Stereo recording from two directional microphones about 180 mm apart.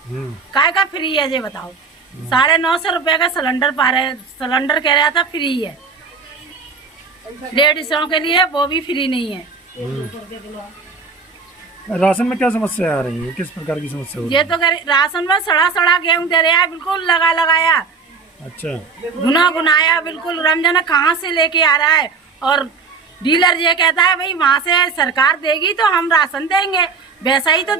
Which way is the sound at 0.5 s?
25° left (ahead or behind).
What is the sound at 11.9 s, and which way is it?
Speech, 5° left (ahead or behind).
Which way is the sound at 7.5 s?
25° left (ahead or behind).